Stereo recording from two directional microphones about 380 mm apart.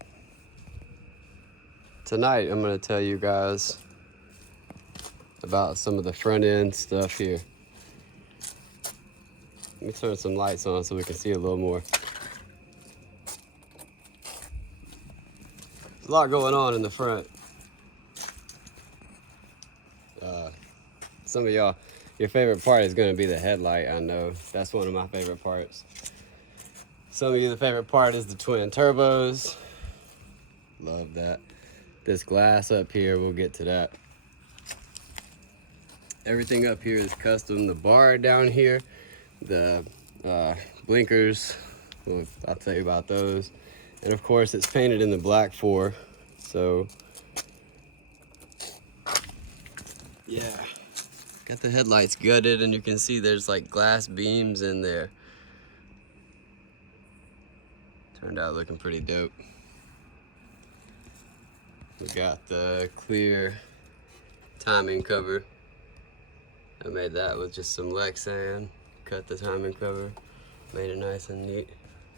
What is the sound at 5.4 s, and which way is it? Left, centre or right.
Speech, centre.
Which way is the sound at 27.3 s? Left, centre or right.
Centre.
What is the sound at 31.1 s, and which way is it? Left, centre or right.
Speech, right.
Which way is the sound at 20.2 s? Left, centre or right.
Right.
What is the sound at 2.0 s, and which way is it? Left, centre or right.
Speech, centre.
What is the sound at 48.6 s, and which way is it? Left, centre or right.
Crunch, left.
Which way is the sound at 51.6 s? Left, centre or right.
Right.